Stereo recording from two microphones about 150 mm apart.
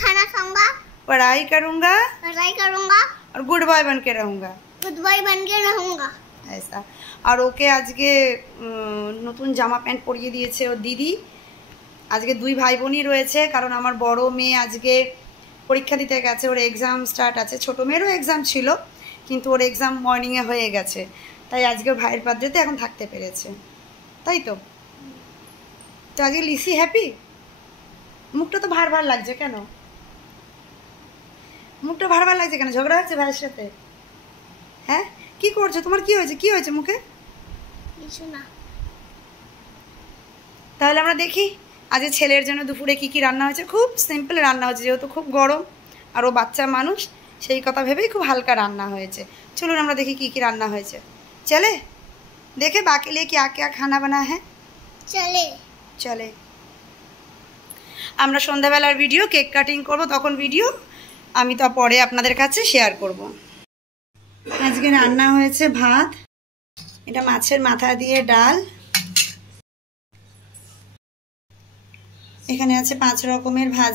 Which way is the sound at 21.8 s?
25° left (ahead or behind).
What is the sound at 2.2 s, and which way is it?
A child's voice, 25° right (ahead or behind).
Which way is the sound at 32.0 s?
30° left (ahead or behind).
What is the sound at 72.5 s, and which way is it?
A woman's voice, 70° left (ahead or behind).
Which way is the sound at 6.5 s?
10° left (ahead or behind).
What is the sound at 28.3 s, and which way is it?
A woman's voice, 30° left (ahead or behind).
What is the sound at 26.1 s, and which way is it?
A woman's voice, 30° left (ahead or behind).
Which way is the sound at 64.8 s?
65° right (ahead or behind).